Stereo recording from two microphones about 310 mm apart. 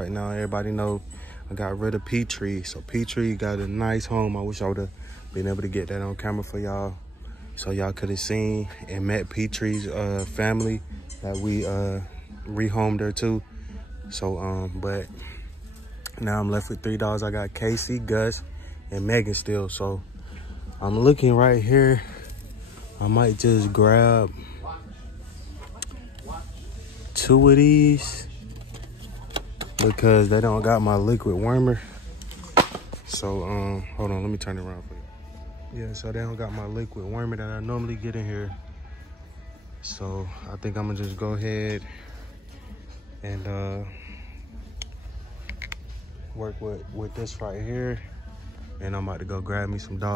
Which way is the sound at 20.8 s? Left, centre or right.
Centre.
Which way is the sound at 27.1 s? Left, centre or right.
Left.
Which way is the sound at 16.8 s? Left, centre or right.
Centre.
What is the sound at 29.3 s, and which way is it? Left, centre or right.
Tick-tock, centre.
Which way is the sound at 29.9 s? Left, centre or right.
Left.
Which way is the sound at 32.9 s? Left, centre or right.
Centre.